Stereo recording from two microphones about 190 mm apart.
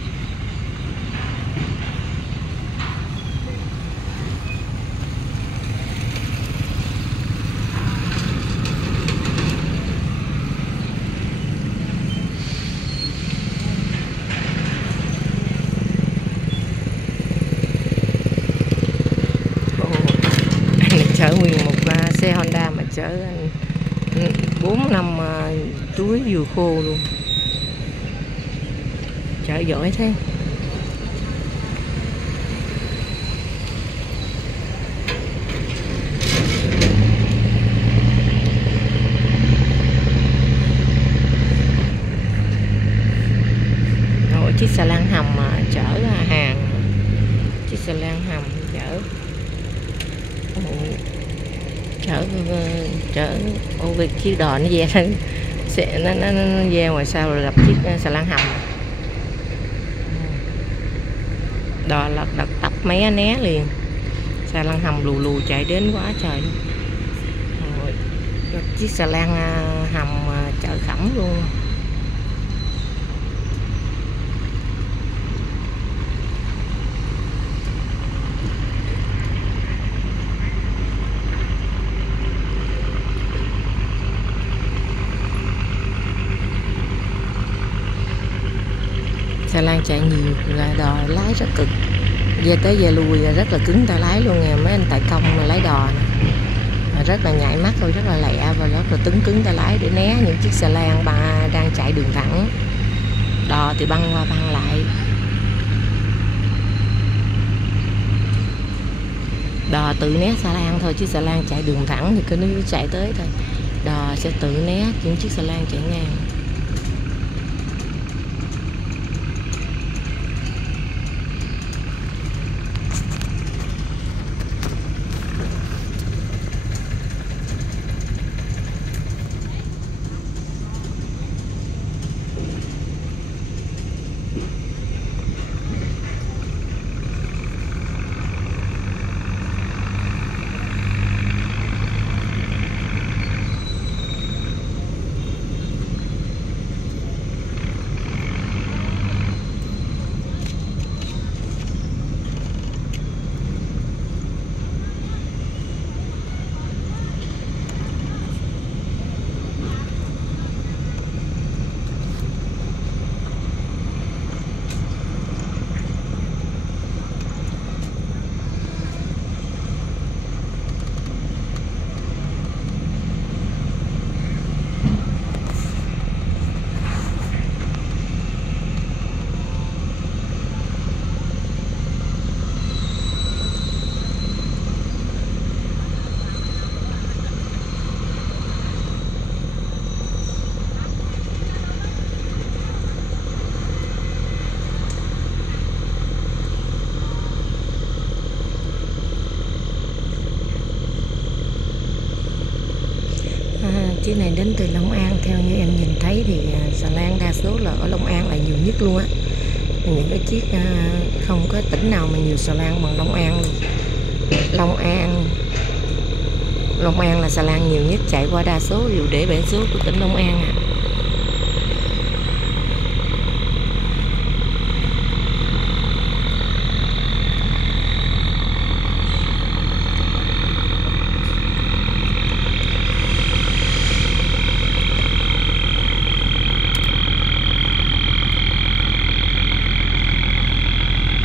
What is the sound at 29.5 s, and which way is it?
Speech, 5° left (ahead or behind).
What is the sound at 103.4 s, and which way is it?
Speech, 5° left (ahead or behind).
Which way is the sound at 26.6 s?
10° left (ahead or behind).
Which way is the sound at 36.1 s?
Centre (ahead or behind).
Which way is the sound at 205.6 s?
10° right (ahead or behind).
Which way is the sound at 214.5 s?
10° right (ahead or behind).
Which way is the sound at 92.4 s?
25° left (ahead or behind).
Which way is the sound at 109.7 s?
5° left (ahead or behind).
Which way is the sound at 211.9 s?
15° right (ahead or behind).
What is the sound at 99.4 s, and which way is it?
Speech, 15° left (ahead or behind).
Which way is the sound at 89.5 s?
20° left (ahead or behind).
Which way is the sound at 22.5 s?
10° left (ahead or behind).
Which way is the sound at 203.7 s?
10° right (ahead or behind).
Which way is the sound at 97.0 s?
20° left (ahead or behind).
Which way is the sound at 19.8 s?
5° left (ahead or behind).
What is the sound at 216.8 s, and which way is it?
Speech, 5° right (ahead or behind).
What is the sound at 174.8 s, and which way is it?
Vehicle, 5° right (ahead or behind).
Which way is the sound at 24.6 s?
10° left (ahead or behind).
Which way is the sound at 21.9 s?
Centre (ahead or behind).